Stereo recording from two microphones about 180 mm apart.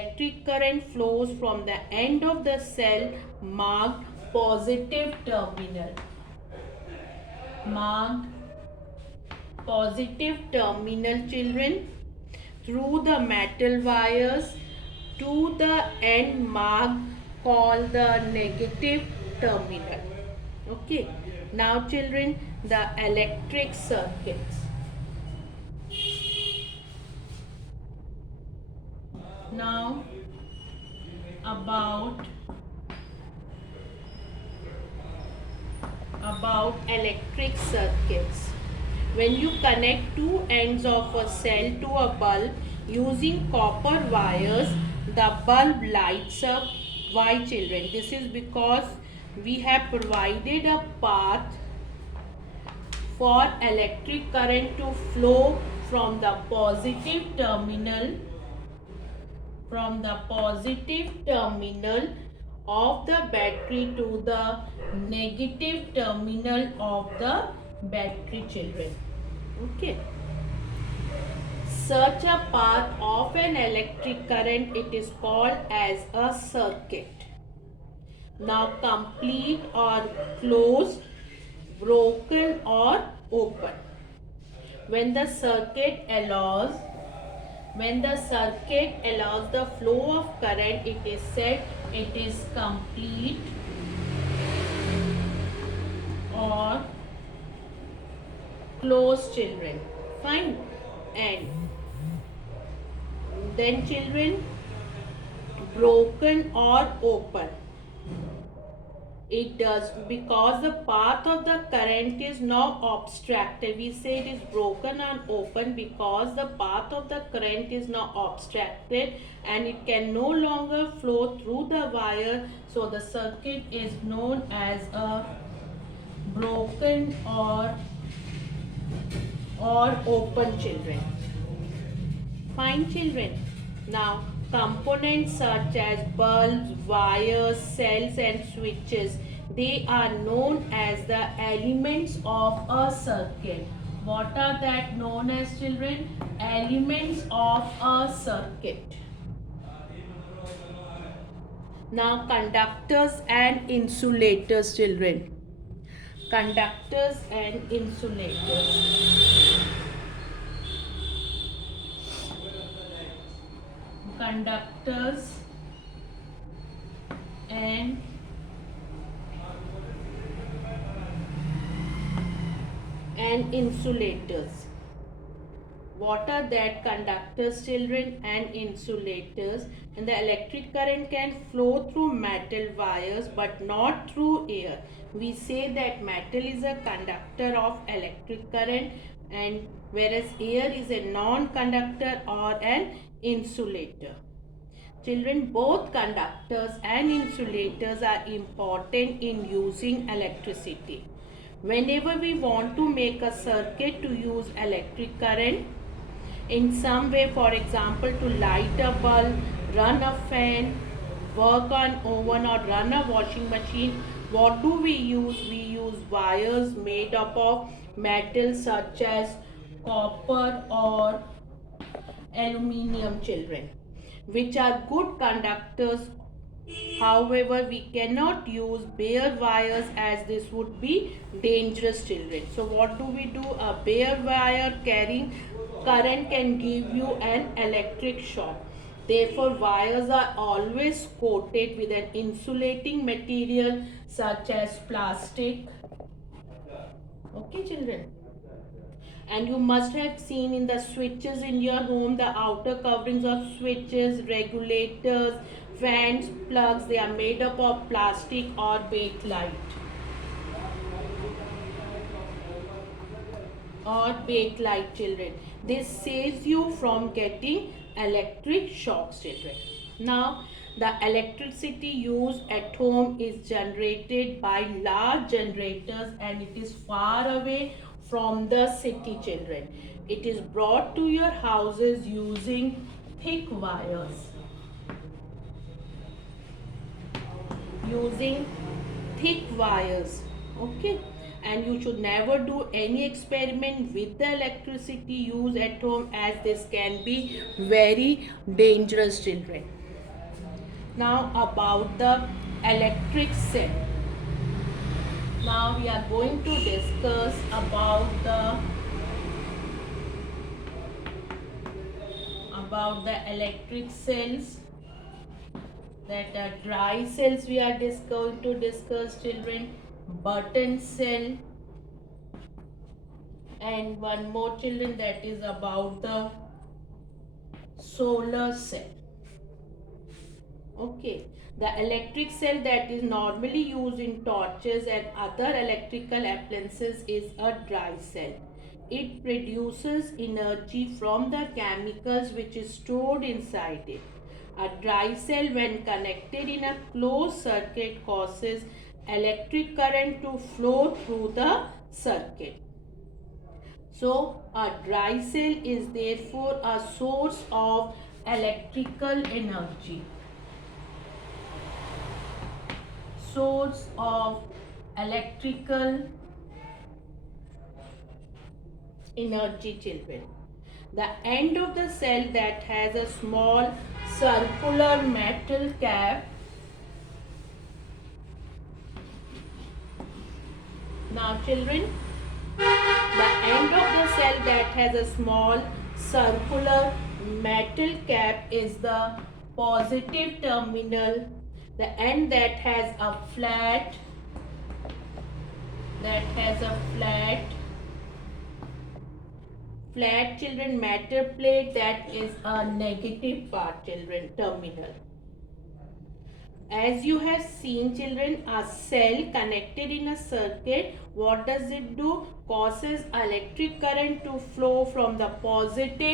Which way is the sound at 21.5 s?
50° right (ahead or behind).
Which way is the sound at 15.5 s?
45° right (ahead or behind).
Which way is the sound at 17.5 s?
60° right (ahead or behind).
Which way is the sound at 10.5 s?
50° right (ahead or behind).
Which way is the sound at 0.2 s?
45° right (ahead or behind).